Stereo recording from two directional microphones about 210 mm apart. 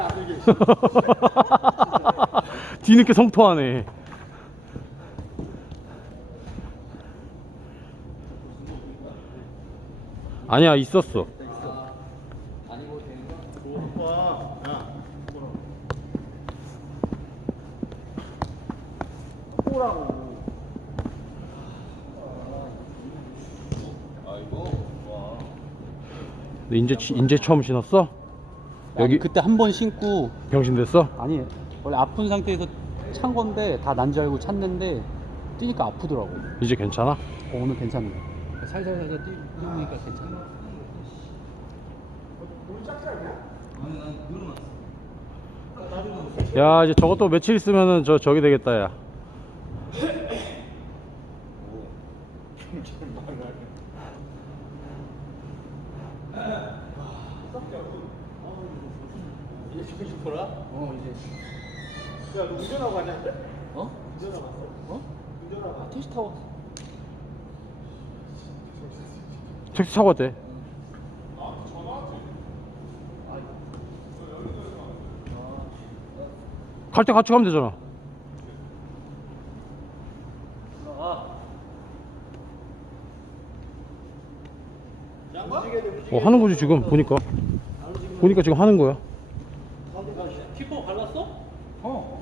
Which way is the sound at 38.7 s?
45° right (ahead or behind).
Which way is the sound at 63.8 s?
25° right (ahead or behind).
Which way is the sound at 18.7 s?
5° right (ahead or behind).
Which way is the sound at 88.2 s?
10° left (ahead or behind).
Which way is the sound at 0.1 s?
5° left (ahead or behind).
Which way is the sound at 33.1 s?
20° right (ahead or behind).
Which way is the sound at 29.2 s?
20° right (ahead or behind).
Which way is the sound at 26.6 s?
10° left (ahead or behind).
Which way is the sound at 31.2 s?
10° right (ahead or behind).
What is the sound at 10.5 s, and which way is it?
Speech, 5° left (ahead or behind).